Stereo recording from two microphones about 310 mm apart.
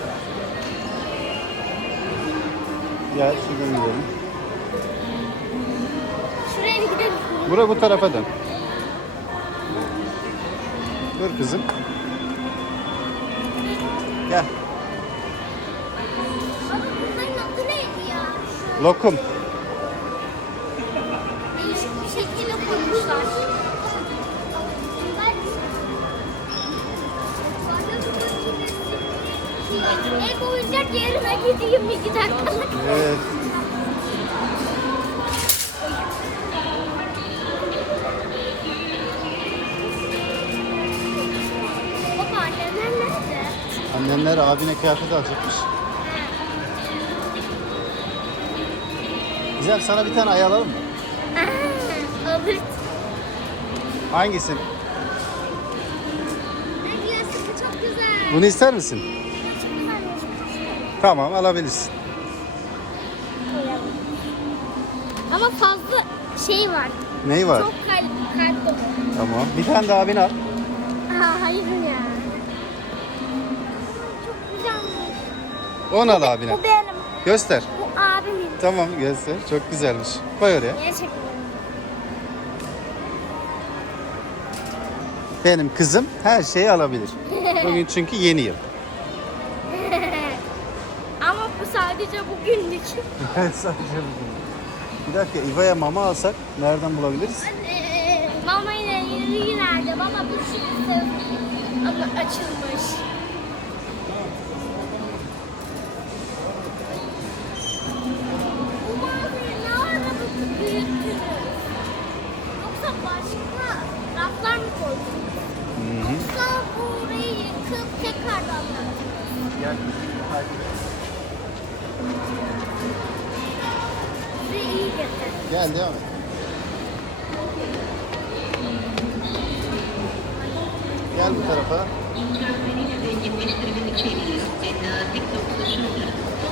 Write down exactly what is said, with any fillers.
Gel şuradan gidelim. Şuraya gidelim. Buraya bu tarafa dön. Dur kızım. Gel. Ama bunların adı neydi ya? Lokum. Değişik bir şekilde koymuşlar. Ev oyuncak yerine gideyim bir iki dakika. Evet. Baba annemler nerede? Annenler abine kıyafet alacakmış. Güzel, sana bir tane ay alalım mı? Olur. Hangisini? Çok güzel. Bunu ister misin? Tamam, alabilirsin. Ama fazla şey var. Ney var? Çok kalp, kalp dolu. Tamam. Bir tane daha abin al. Aa, hayır ya. Çok güzelmiş. Onu al abine. Bu benim. Göster. Bu abimin. Tamam, göster. Çok güzelmiş. Koy oraya. Gerçekten. Benim kızım her şeyi alabilir. Bugün çünkü yeni yıl. Ama bu sadece bugünlük. Evet, sadece bugünlük. Bir dakika, İva'ya mama alsak nereden bulabiliriz? Anne, mama yeri nerede? Baba bu çıktı. Ama açılmış. Bu mağazayı ne ara büyüttünüz? Yoksa başka raflar mı koydunuz? Hı-hı. Yoksa burayı yıkıp tekrardan mı? Gel, hadi. Gel, devam et. Gel bu tarafa.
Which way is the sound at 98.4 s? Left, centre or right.
Centre.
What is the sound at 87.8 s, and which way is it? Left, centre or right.
Speech, centre.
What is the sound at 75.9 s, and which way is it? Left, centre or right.
Speech, centre.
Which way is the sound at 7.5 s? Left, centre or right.
Centre.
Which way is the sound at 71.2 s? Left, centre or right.
Centre.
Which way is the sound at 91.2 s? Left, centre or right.
Centre.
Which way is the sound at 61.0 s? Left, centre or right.
Centre.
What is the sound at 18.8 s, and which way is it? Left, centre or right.
Speech, centre.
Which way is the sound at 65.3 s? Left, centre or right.
Centre.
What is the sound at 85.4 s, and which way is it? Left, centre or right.
A man's voice, centre.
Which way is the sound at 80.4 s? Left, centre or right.
Centre.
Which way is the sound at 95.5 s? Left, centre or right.
Centre.